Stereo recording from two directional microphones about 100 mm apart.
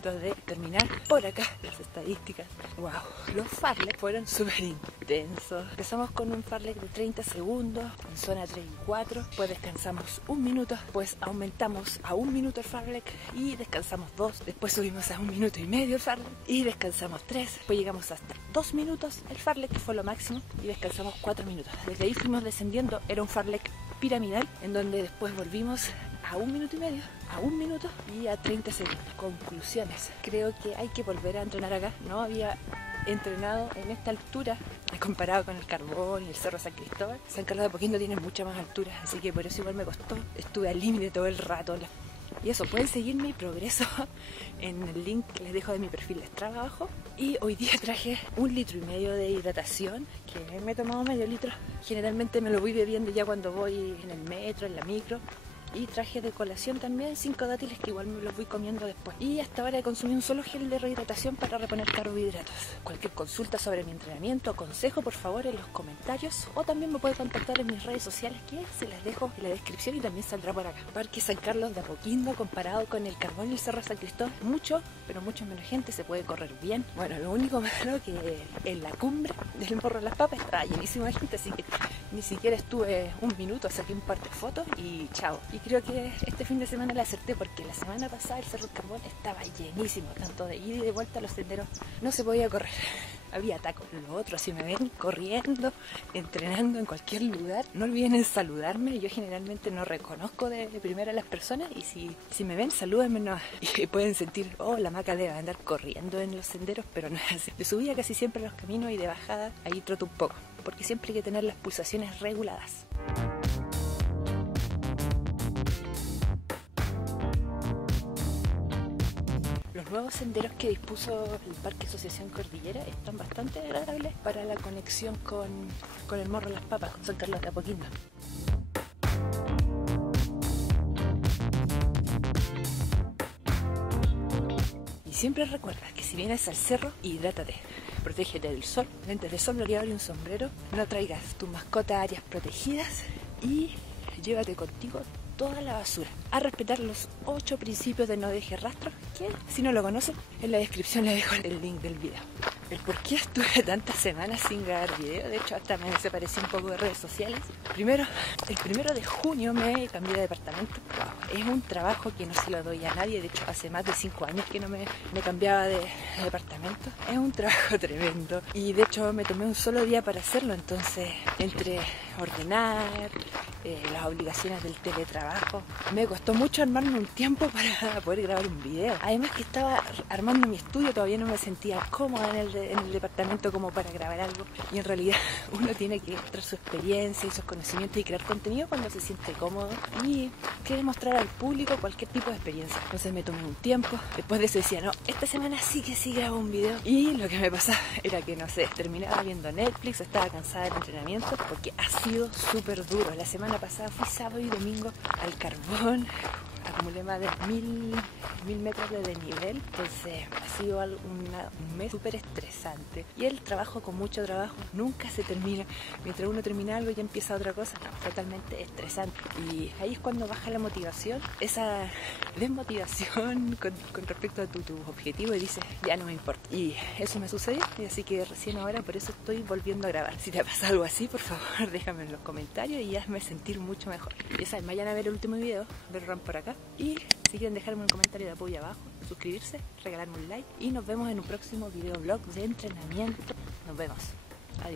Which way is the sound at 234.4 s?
15° left (ahead or behind).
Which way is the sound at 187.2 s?
25° left (ahead or behind).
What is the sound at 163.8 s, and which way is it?
Speech, 25° left (ahead or behind).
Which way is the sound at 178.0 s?
20° left (ahead or behind).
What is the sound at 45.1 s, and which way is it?
Speech, 15° left (ahead or behind).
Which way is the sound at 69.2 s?
20° left (ahead or behind).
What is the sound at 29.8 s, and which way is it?
Speech, 15° left (ahead or behind).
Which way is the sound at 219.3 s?
20° left (ahead or behind).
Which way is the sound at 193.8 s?
20° left (ahead or behind).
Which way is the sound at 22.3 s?
15° left (ahead or behind).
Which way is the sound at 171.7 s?
15° left (ahead or behind).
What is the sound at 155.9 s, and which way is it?
Speech, 25° left (ahead or behind).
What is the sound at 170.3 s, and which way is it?
Speech, 30° left (ahead or behind).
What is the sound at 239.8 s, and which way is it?
Speech, 20° left (ahead or behind).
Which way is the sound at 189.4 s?
20° left (ahead or behind).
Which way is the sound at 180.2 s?
25° left (ahead or behind).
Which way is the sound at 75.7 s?
15° left (ahead or behind).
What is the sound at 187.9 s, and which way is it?
Speech, 15° left (ahead or behind).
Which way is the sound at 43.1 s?
20° left (ahead or behind).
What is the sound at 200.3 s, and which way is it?
Speech, 20° left (ahead or behind).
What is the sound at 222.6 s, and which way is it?
Speech, 15° left (ahead or behind).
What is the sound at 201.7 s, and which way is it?
Speech, 15° left (ahead or behind).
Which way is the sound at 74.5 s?
30° left (ahead or behind).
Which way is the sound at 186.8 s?
15° left (ahead or behind).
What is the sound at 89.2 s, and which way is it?
Speech, 20° left (ahead or behind).